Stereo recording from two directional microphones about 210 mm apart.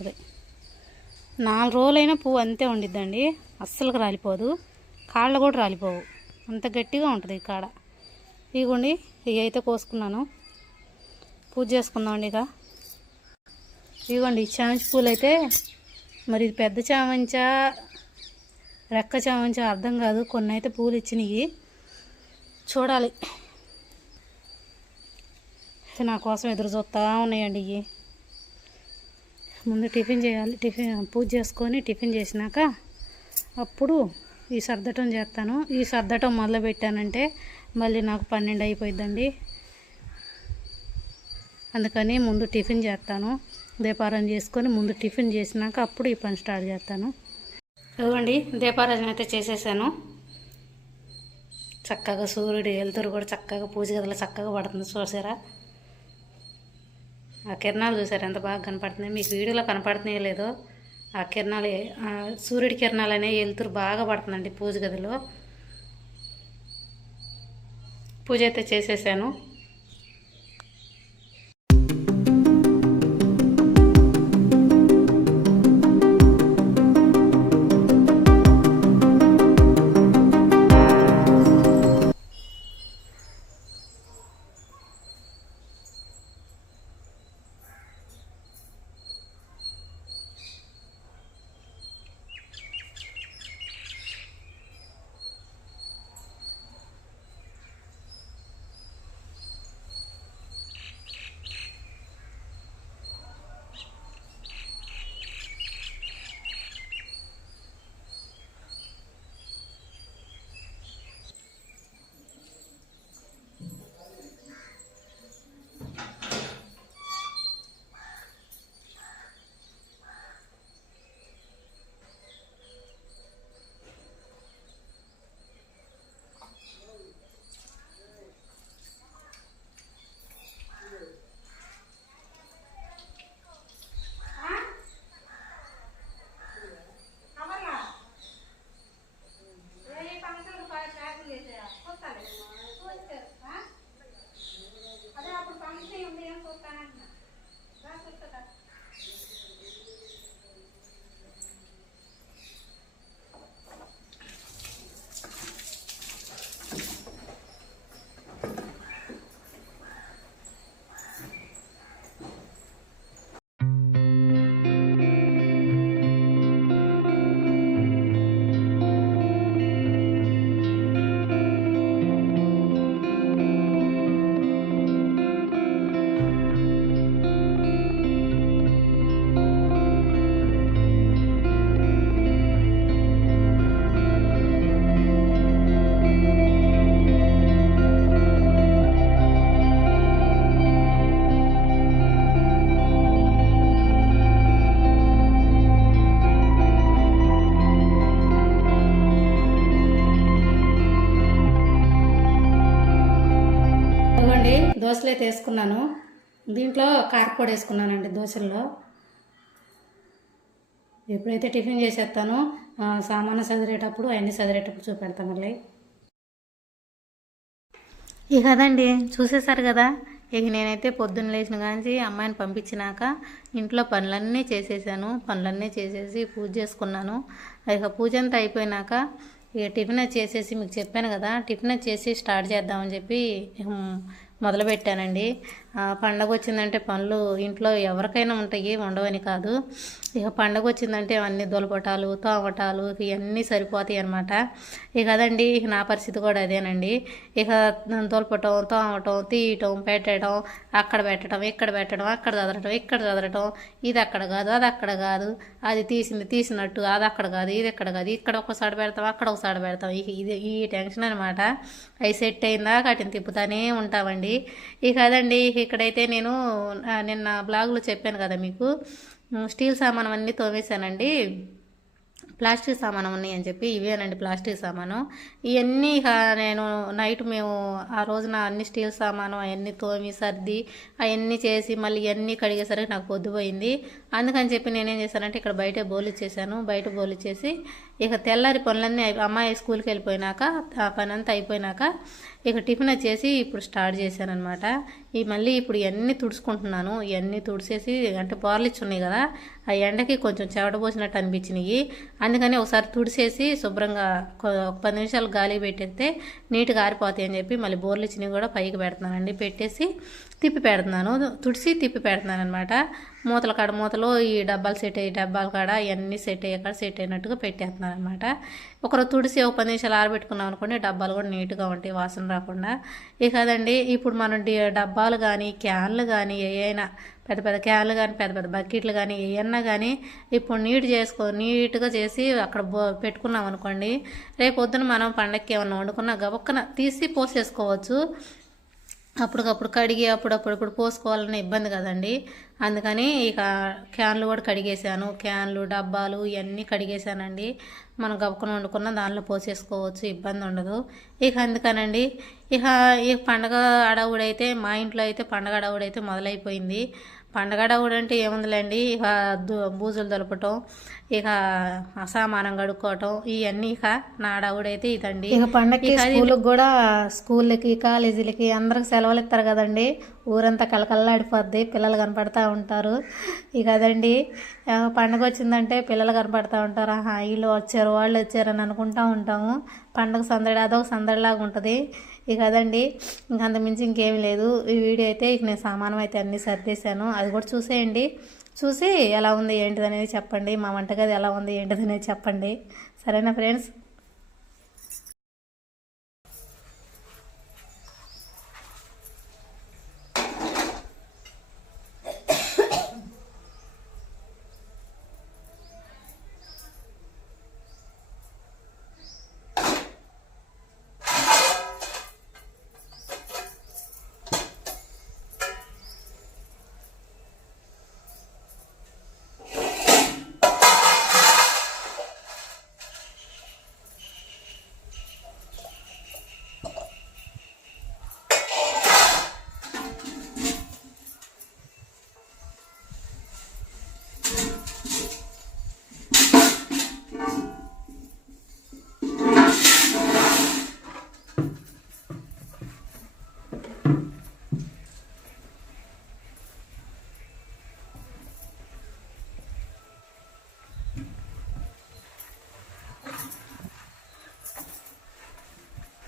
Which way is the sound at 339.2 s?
Centre (ahead or behind).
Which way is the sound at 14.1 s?
Centre (ahead or behind).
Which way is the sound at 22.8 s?
Centre (ahead or behind).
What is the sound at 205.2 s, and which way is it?
A woman's voice, 30° right (ahead or behind).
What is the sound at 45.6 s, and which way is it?
A woman's voice, centre (ahead or behind).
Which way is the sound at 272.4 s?
10° right (ahead or behind).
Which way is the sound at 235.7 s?
10° right (ahead or behind).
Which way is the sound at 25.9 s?
Centre (ahead or behind).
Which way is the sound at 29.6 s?
Centre (ahead or behind).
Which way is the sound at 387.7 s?
10° right (ahead or behind).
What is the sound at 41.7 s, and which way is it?
A woman's voice, centre (ahead or behind).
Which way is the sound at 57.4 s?
Centre (ahead or behind).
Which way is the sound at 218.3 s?
15° right (ahead or behind).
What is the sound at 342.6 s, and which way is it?
A woman's voice, centre (ahead or behind).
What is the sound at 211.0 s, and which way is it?
A woman's voice, 35° right (ahead or behind).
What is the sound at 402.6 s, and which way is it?
Cough, 5° left (ahead or behind).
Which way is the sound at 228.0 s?
5° right (ahead or behind).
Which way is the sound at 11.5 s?
Centre (ahead or behind).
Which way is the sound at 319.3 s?
Centre (ahead or behind).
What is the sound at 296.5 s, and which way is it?
A woman's voice, centre (ahead or behind).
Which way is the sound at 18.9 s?
5° right (ahead or behind).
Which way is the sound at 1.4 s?
15° right (ahead or behind).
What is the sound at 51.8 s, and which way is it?
A woman's voice, centre (ahead or behind).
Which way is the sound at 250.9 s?
5° right (ahead or behind).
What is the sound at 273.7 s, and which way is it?
A woman's voice, 5° right (ahead or behind).